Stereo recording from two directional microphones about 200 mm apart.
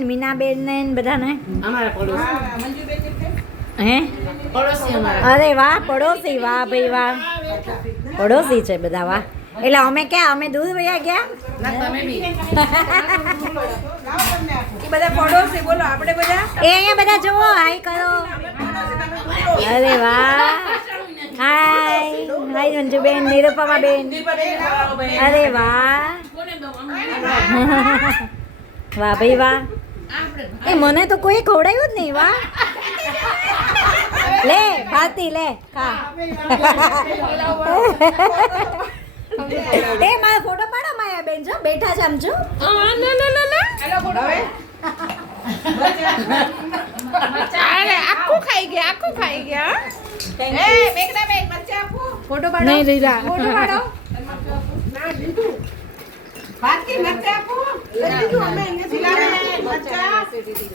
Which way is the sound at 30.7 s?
20° left (ahead or behind).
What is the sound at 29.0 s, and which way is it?
Speech, 5° left (ahead or behind).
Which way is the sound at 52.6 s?
25° left (ahead or behind).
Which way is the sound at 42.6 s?
25° left (ahead or behind).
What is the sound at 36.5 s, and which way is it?
Speech, 15° left (ahead or behind).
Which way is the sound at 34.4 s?
10° left (ahead or behind).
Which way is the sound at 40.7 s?
Centre (ahead or behind).